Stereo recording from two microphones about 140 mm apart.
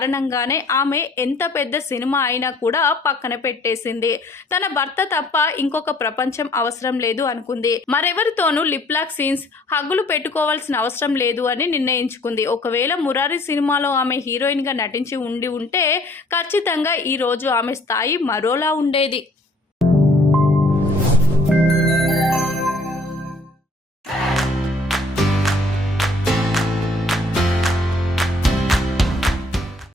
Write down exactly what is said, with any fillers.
కారణంగానే ఆమె ఎంత పెద్ద సినిమా అయినా కూడా పక్కన పెట్టేసింది. తన భర్త తప్ప ఇంకొక ప్రపంచం అవసరం లేదు అనుకుంది. మరెవరితోనూ లిప్ లాక్ సీన్స్, హగ్గులు పెట్టుకోవాల్సిన అవసరం లేదు అని నిర్ణయించుకుంది. ఒకవేళ మురారి సినిమాలో ఆమె హీరోయిన్ గా నటించి ఉండి ఉంటే ఖచ్చితంగా ఈ రోజు ఆమె స్థాయి మరోలా ఉండేది.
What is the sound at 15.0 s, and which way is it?
Speech, 20° left (ahead or behind).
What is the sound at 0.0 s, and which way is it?
A woman's voice, 20° left (ahead or behind).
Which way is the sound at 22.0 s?
Centre (ahead or behind).